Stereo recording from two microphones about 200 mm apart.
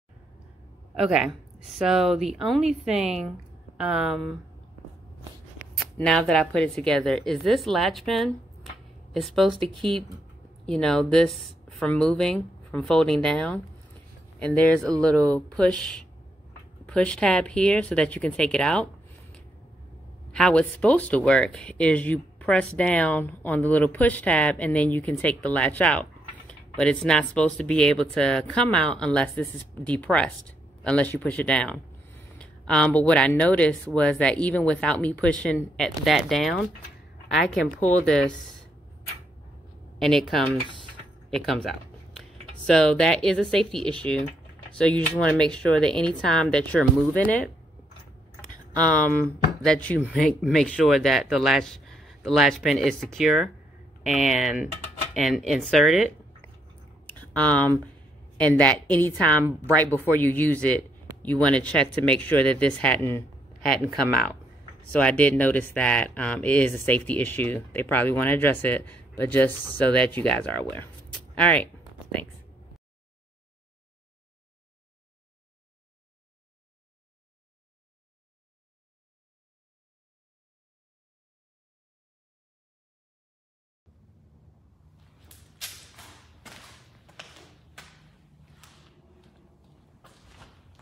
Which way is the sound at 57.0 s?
10° left (ahead or behind).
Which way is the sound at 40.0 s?
Centre (ahead or behind).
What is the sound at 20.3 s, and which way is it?
Speech, 5° left (ahead or behind).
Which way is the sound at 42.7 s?
5° left (ahead or behind).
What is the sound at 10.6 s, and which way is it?
Speech, 5° left (ahead or behind).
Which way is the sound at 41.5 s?
Centre (ahead or behind).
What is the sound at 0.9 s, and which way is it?
Speech, centre (ahead or behind).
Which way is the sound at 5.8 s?
5° left (ahead or behind).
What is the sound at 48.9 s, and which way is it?
Speech, 5° left (ahead or behind).